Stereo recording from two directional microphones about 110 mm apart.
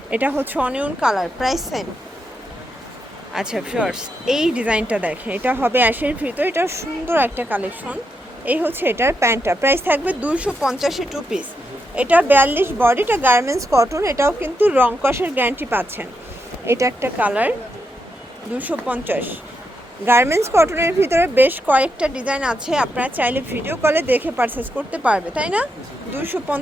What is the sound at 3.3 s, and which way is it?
A woman's voice, 5° right (ahead or behind).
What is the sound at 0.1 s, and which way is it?
A woman's voice, 15° right (ahead or behind).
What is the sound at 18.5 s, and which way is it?
A woman's voice, 15° right (ahead or behind).